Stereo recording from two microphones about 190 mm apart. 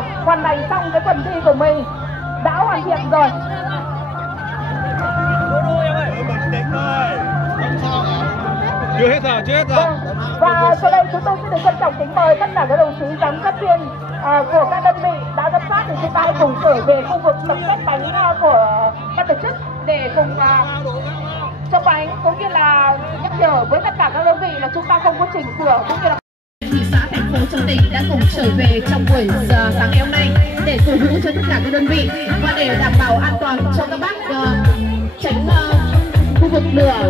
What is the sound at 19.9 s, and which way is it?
Speech, 50° right (ahead or behind).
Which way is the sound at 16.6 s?
25° right (ahead or behind).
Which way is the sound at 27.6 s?
10° right (ahead or behind).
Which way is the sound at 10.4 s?
20° left (ahead or behind).